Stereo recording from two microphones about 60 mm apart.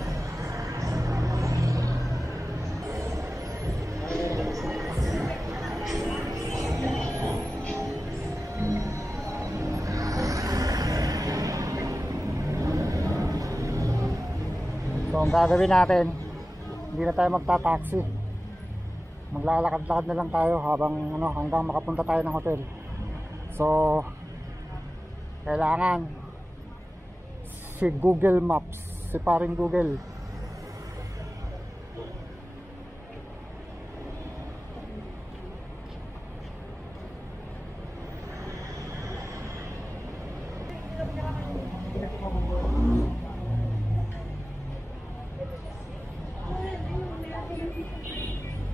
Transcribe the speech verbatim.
So ang gagawin natin, hindi na tayo magta-taxi, maglalakad-lakad na lang tayo habang ano, hanggang makapunta tayo ng hotel. So kailangan si Google Maps, si paring Google,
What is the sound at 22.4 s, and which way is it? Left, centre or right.
Speech, right.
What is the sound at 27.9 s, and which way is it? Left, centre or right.
Speech, right.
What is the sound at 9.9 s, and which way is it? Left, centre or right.
Vehicle, right.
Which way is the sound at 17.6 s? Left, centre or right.
Right.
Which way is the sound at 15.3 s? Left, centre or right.
Centre.